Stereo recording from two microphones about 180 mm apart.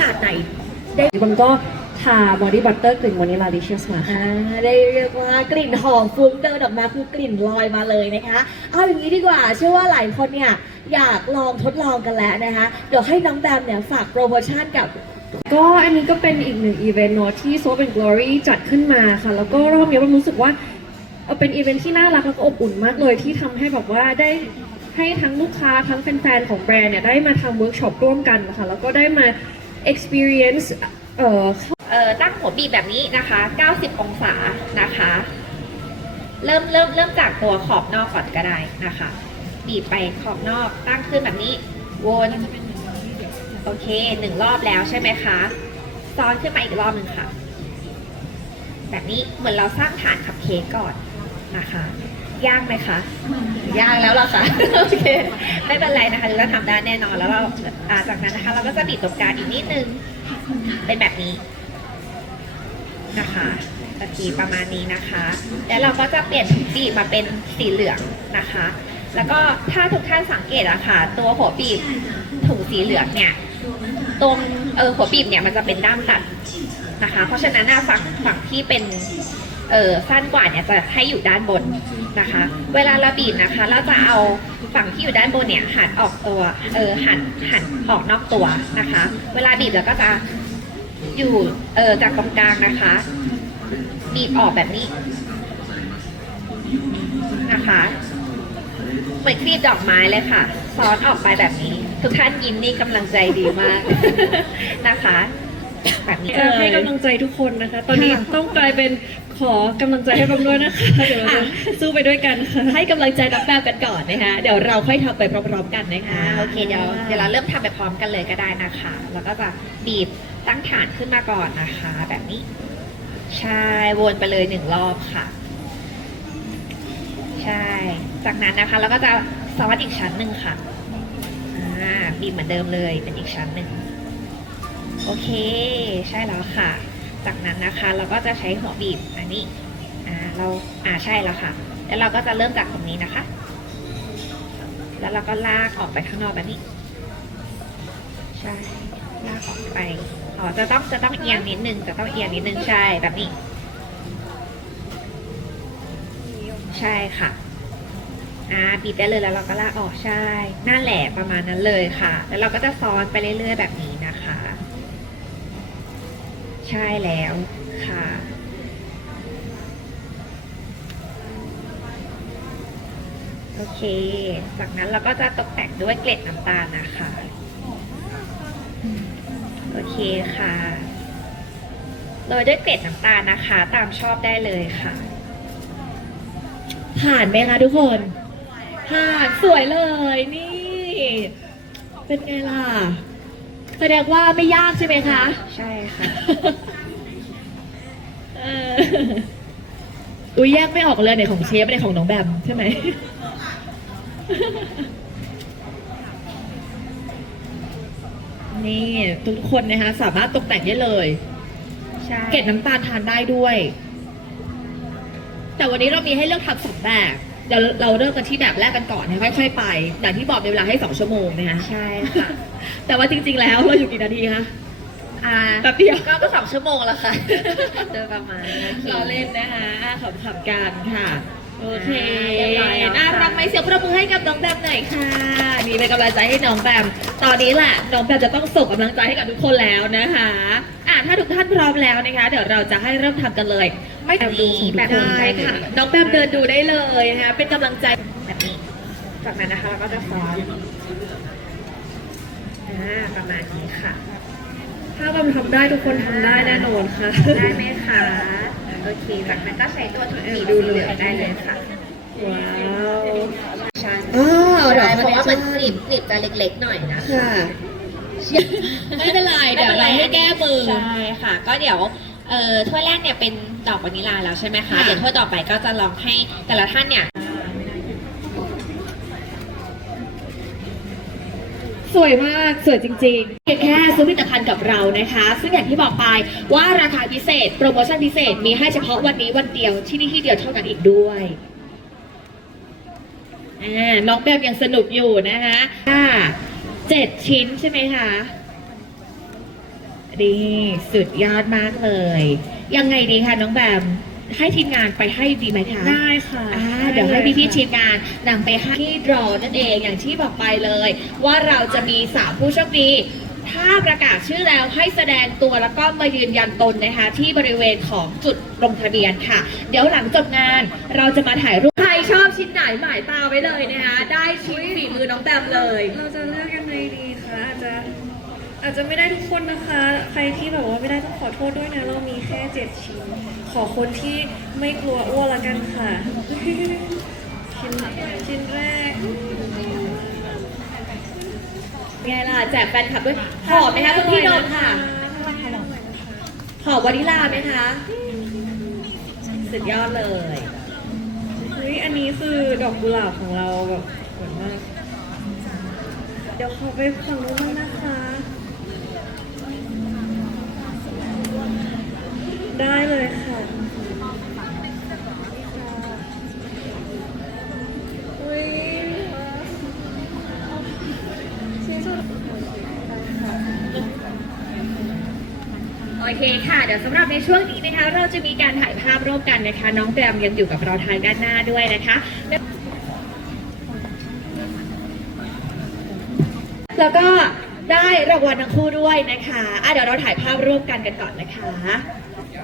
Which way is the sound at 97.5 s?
40° right (ahead or behind).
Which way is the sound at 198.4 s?
40° right (ahead or behind).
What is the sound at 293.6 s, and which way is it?
A woman's voice, 35° right (ahead or behind).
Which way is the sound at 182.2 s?
35° right (ahead or behind).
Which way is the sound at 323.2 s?
55° right (ahead or behind).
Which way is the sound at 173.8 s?
35° right (ahead or behind).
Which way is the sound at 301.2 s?
40° right (ahead or behind).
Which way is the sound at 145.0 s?
45° right (ahead or behind).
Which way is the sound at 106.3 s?
35° right (ahead or behind).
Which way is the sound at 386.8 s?
45° right (ahead or behind).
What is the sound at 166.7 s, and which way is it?
Speech, 40° right (ahead or behind).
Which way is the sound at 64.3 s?
45° right (ahead or behind).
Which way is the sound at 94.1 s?
40° right (ahead or behind).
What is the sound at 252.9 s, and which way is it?
A woman's voice, 50° right (ahead or behind).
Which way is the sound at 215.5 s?
35° right (ahead or behind).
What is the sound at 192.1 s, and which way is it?
A woman's voice, 35° right (ahead or behind).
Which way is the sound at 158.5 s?
40° right (ahead or behind).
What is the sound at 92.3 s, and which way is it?
A woman's voice, 40° right (ahead or behind).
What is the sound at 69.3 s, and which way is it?
A woman's voice, 45° right (ahead or behind).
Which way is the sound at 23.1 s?
35° right (ahead or behind).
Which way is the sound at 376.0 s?
60° right (ahead or behind).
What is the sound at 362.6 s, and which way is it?
Speech, 40° right (ahead or behind).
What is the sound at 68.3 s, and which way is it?
A woman's voice, 50° right (ahead or behind).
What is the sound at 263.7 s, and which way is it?
A woman's voice, 40° right (ahead or behind).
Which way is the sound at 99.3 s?
40° right (ahead or behind).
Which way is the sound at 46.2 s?
45° right (ahead or behind).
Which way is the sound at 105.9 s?
25° right (ahead or behind).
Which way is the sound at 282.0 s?
40° right (ahead or behind).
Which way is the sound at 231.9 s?
40° right (ahead or behind).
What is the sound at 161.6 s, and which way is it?
Speech, 35° right (ahead or behind).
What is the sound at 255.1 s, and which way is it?
A woman's voice, 55° right (ahead or behind).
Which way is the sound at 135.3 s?
35° right (ahead or behind).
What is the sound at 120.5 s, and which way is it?
A woman's voice, 40° right (ahead or behind).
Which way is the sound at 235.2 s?
40° right (ahead or behind).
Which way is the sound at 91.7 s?
40° right (ahead or behind).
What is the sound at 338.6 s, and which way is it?
A woman's voice, 40° right (ahead or behind).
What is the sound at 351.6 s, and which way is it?
Speech, 40° right (ahead or behind).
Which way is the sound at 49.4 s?
45° right (ahead or behind).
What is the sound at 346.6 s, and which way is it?
Speech, 40° right (ahead or behind).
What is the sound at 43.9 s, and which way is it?
A woman's voice, 40° right (ahead or behind).